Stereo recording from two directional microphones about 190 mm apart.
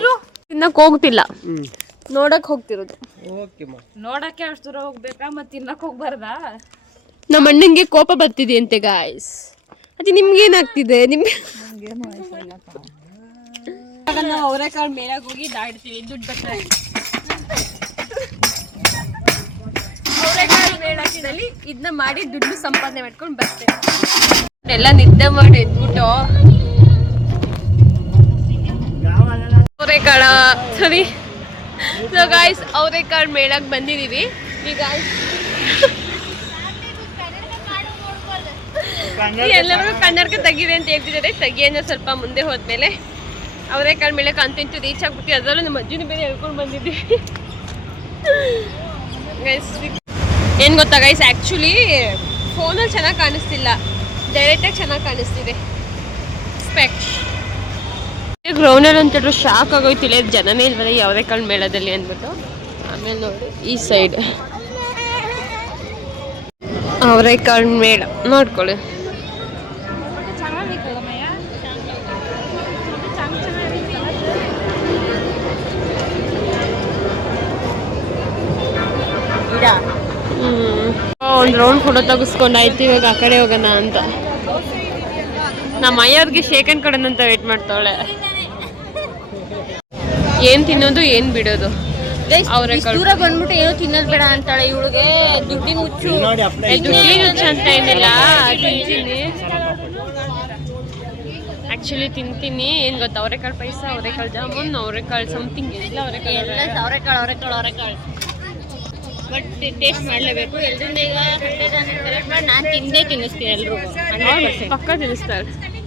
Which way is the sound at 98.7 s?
30° right (ahead or behind).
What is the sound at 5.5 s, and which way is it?
A woman's voice, 5° right (ahead or behind).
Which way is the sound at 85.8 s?
5° right (ahead or behind).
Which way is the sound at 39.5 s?
Centre (ahead or behind).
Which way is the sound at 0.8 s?
25° left (ahead or behind).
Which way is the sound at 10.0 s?
40° left (ahead or behind).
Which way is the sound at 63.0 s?
25° right (ahead or behind).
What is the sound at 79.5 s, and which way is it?
Vehicle, 50° right (ahead or behind).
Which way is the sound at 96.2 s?
35° right (ahead or behind).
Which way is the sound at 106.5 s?
15° right (ahead or behind).